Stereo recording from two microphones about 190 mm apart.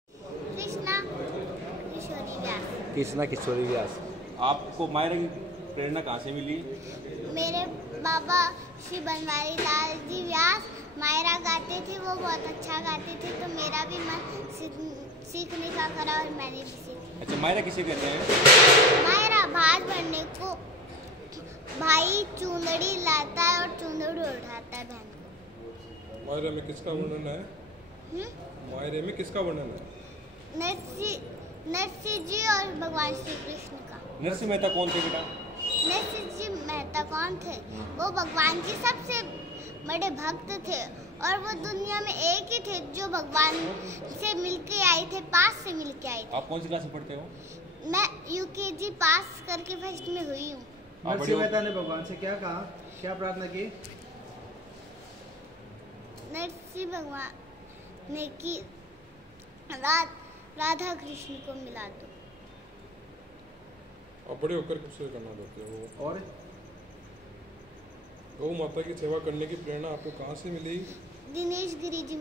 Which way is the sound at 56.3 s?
15° right (ahead or behind).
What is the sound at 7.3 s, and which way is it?
A child's voice, 15° right (ahead or behind).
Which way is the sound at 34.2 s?
30° right (ahead or behind).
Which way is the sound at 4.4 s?
30° right (ahead or behind).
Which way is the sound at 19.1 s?
15° right (ahead or behind).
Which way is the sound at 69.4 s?
40° right (ahead or behind).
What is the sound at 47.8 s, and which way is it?
A woman's voice, 15° right (ahead or behind).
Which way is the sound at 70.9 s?
15° right (ahead or behind).